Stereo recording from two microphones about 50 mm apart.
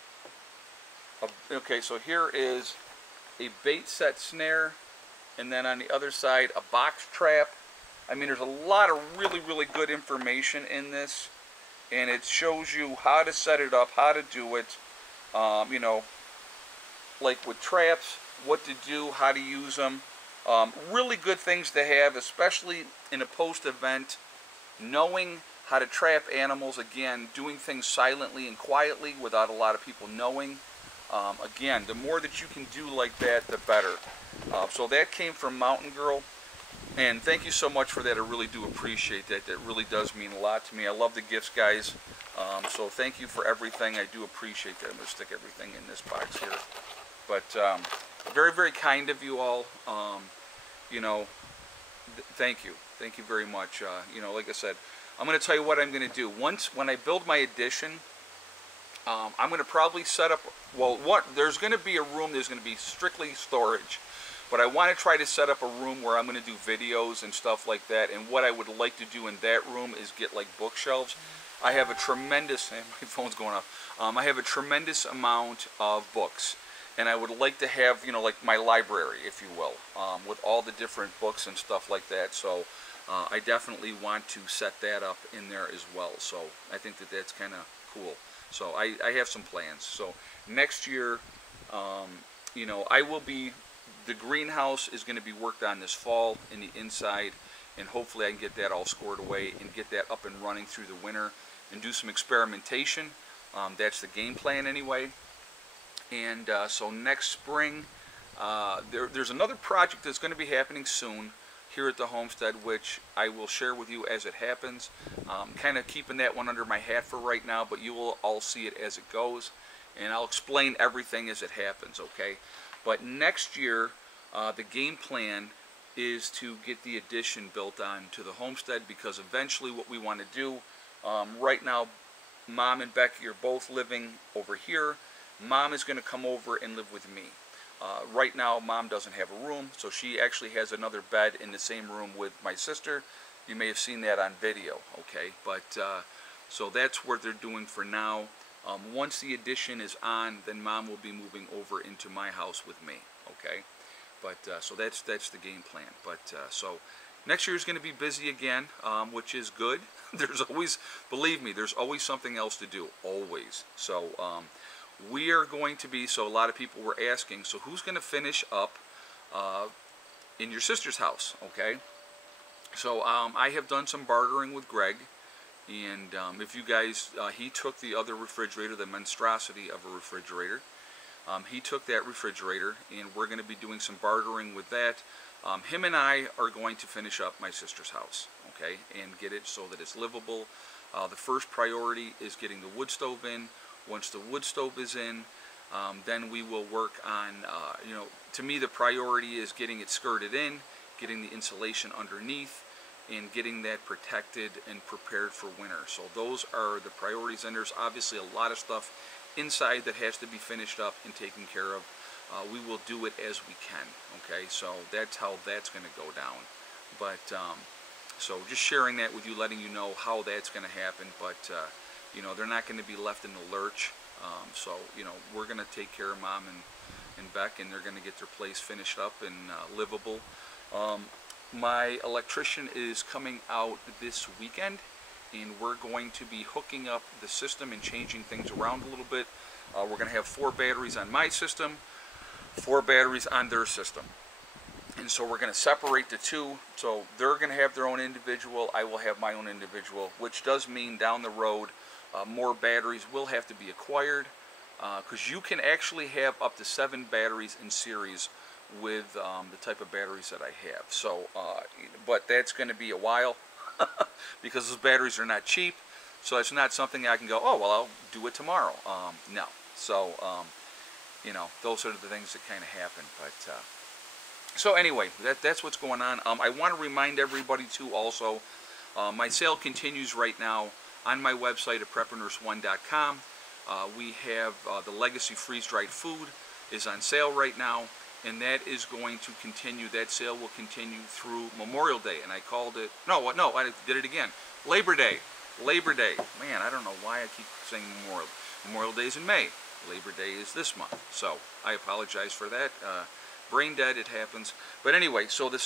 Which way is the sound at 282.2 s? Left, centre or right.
Centre.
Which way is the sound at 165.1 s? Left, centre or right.
Centre.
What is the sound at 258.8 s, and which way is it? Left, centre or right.
Speech, centre.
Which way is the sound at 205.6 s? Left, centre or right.
Centre.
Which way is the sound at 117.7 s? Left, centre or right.
Centre.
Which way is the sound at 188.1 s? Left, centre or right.
Centre.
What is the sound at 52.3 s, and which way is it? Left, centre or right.
Speech, centre.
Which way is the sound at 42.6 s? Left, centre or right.
Centre.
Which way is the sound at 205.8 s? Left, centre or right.
Centre.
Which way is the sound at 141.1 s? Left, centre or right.
Centre.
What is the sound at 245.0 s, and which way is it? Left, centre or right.
Speech, centre.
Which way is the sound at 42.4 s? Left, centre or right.
Centre.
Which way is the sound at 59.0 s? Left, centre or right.
Centre.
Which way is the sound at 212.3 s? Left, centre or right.
Centre.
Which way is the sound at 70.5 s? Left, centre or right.
Centre.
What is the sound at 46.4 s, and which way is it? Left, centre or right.
Speech, centre.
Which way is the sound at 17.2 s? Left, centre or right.
Centre.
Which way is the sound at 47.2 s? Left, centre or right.
Centre.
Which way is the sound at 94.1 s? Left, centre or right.
Centre.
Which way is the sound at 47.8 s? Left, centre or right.
Centre.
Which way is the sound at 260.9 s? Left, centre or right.
Centre.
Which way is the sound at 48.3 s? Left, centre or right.
Centre.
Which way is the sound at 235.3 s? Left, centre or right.
Centre.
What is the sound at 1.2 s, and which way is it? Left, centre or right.
Speech, centre.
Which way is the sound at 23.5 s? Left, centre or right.
Centre.